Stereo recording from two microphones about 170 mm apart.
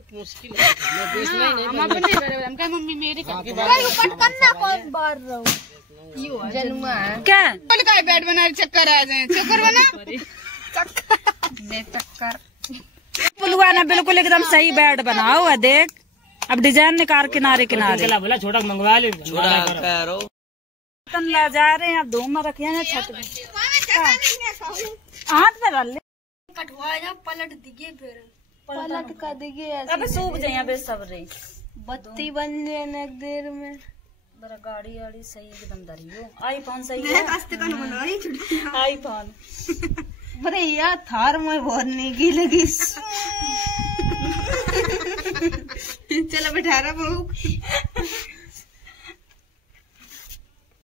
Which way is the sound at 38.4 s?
25° left (ahead or behind).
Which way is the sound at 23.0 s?
50° right (ahead or behind).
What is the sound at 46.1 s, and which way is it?
Speech, 10° right (ahead or behind).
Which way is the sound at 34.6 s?
25° left (ahead or behind).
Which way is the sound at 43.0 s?
20° right (ahead or behind).